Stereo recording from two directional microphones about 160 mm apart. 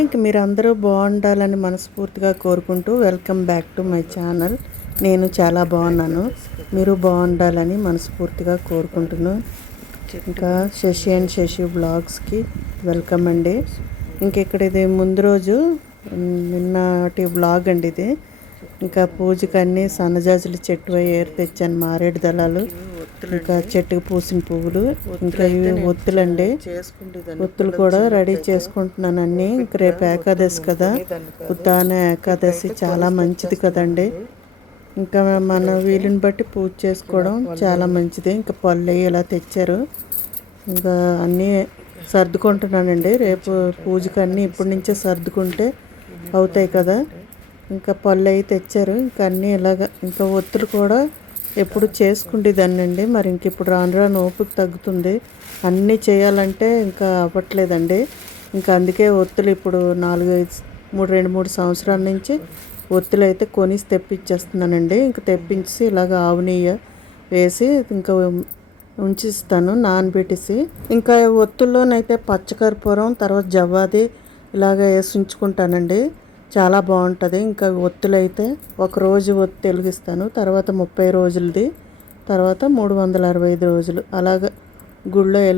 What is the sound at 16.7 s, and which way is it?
Speech, 40° left (ahead or behind).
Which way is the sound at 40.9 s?
35° left (ahead or behind).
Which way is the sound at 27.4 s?
35° left (ahead or behind).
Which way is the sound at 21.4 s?
40° left (ahead or behind).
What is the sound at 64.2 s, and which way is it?
Speech, 35° left (ahead or behind).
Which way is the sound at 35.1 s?
45° left (ahead or behind).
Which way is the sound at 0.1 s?
45° left (ahead or behind).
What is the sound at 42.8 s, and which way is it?
Speech, 35° left (ahead or behind).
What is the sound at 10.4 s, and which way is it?
Speech, 30° left (ahead or behind).